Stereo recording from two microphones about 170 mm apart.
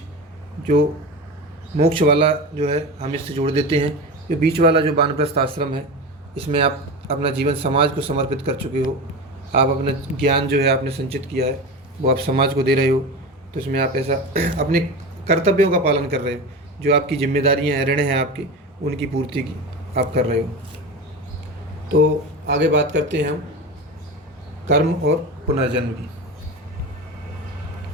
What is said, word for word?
जो मोक्ष वाला जो है हम इससे जोड़ देते हैं। जो बीच वाला जो वानप्रस्थ आश्रम है, इसमें आप अपना जीवन समाज को समर्पित कर चुके हो, आप अपना ज्ञान जो है आपने संचित किया है वो आप समाज को दे रहे हो, तो इसमें आप ऐसा अपने कर्तव्यों का पालन कर रहे हो, जो आपकी जिम्मेदारियां हैं, ऋण हैं आपकी, उनकी पूर्ति की आप कर रहे हो। तो आगे बात करते हैं हम कर्म और पुनर्जन्म की।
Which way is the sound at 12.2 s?
60° right (ahead or behind).